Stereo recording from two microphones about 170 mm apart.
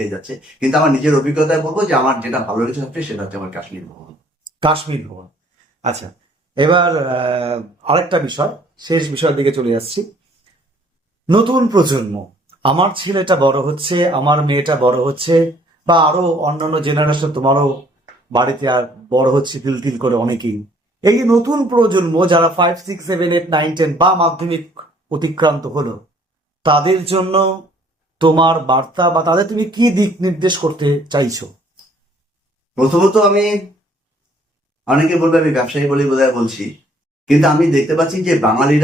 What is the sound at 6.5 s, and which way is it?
Speech, 30° right (ahead or behind).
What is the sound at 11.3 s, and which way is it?
Speech, 30° right (ahead or behind).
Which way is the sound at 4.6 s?
30° right (ahead or behind).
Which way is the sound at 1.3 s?
10° right (ahead or behind).